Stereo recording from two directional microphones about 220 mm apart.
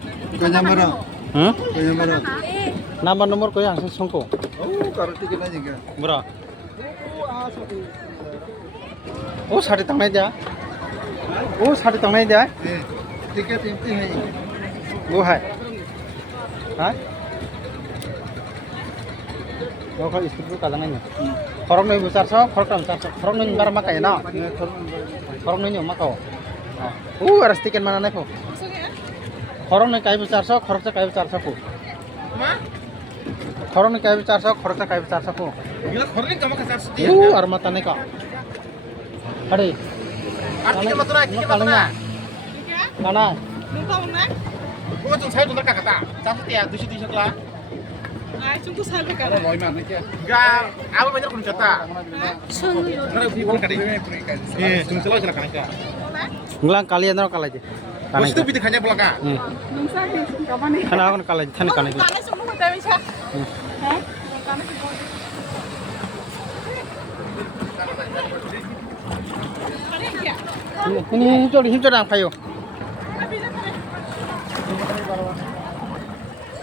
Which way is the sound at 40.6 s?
25° right (ahead or behind).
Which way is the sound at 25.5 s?
20° right (ahead or behind).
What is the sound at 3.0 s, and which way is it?
Speech, 20° left (ahead or behind).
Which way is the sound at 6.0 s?
25° right (ahead or behind).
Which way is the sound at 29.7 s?
20° right (ahead or behind).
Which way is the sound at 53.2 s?
50° right (ahead or behind).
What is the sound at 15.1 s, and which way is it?
Speech, 15° right (ahead or behind).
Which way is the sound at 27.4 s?
15° right (ahead or behind).